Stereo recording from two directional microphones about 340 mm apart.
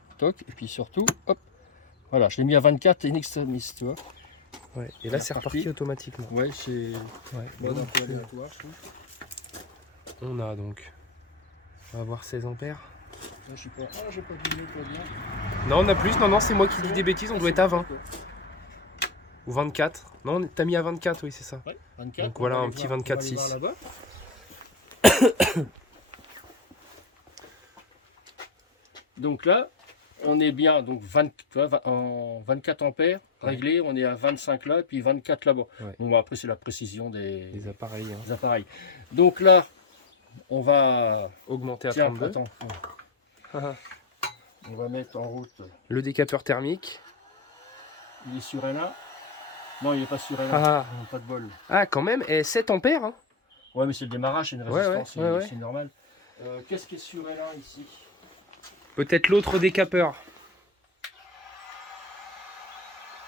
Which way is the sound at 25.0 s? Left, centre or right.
Centre.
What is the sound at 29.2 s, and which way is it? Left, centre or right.
Speech, left.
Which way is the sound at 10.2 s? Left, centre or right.
Centre.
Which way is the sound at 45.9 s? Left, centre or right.
Centre.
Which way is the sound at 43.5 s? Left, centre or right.
Centre.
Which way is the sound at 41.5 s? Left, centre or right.
Centre.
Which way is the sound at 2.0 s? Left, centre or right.
Left.